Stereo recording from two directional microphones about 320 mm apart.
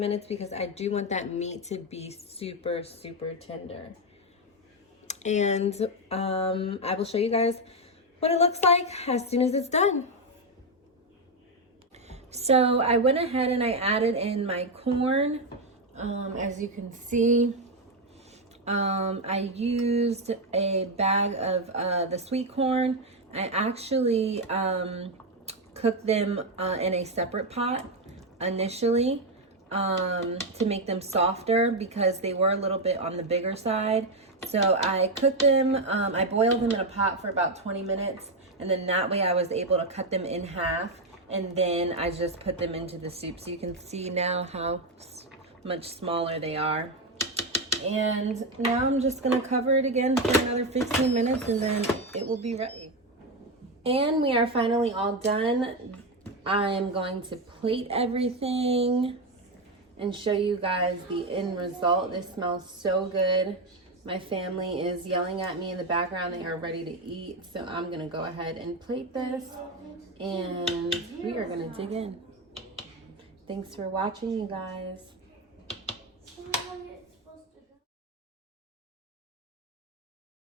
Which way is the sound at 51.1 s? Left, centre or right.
Right.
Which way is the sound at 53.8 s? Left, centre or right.
Centre.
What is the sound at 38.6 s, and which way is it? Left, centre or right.
Speech, centre.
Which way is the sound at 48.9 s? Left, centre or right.
Right.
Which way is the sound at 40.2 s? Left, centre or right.
Centre.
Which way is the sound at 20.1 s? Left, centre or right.
Centre.